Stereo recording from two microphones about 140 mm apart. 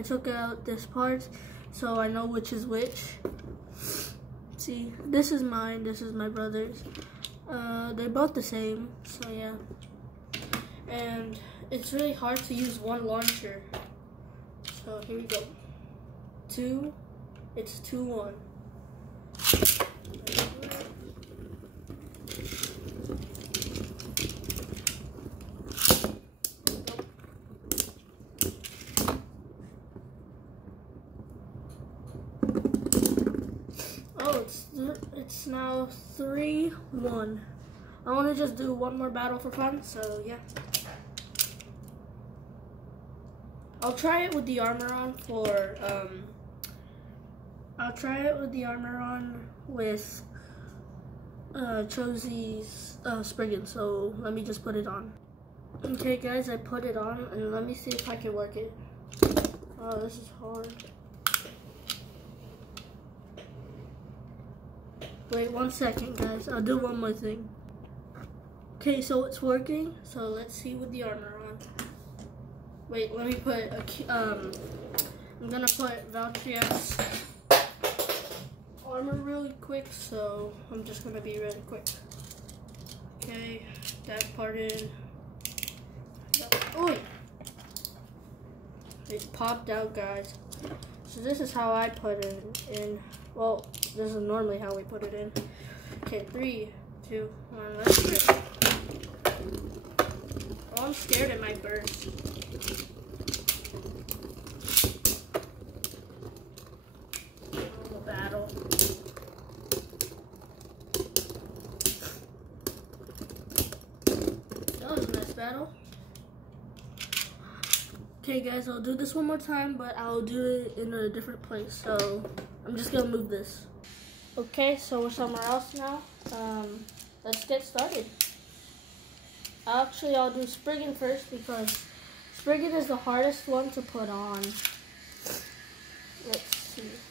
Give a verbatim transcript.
I took out this part so I know which is which. See, this is mine, this is my brother's. Uh, they're both the same, so yeah. And it's really hard to use one launcher. So here we go. Two, it's two one. Oh, it's th it's now three one. I want to just do one more battle for fun, so yeah. I'll try it with the armor on for um. I'll try it with the armor on with uh, Chosie's uh, Spriggan. So let me just put it on. Okay, guys, I put it on, and let me see if I can work it. Oh, this is hard. Wait one second, guys. I'll do one more thing. Okay, so it's working. So let's see with the armor on. Wait, let me put a, um. I'm gonna put Valtryek's armor really quick, so I'm just gonna be really quick. Okay, that part in. Oh, it popped out, guys. So this is how I put it in. Well, this is normally how we put it in. Okay, three, two, one, let's do it. Oh, I'm scared it might burst. Battle. That was a nice battle. Okay, guys, I'll do this one more time, but I'll do it in a different place. So I'm just gonna move this. Okay, so we're somewhere else now. Um, let's get started. Actually, I'll do Spriggan first because Spriggan is the hardest one to put on. Let's see.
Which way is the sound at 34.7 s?
35° right (ahead or behind).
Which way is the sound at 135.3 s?
25° right (ahead or behind).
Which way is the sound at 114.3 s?
15° right (ahead or behind).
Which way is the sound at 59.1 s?
15° right (ahead or behind).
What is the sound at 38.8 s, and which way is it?
A man's voice, 30° right (ahead or behind).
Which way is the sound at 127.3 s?
35° right (ahead or behind).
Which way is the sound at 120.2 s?
10° right (ahead or behind).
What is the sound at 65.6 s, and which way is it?
A woman's voice, 20° right (ahead or behind).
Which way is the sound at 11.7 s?
40° right (ahead or behind).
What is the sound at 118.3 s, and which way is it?
A woman's voice, 30° right (ahead or behind).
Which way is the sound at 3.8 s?
15° right (ahead or behind).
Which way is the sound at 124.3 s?
30° right (ahead or behind).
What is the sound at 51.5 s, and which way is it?
A woman's voice, 15° right (ahead or behind).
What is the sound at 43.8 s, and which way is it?
Speech, 40° right (ahead or behind).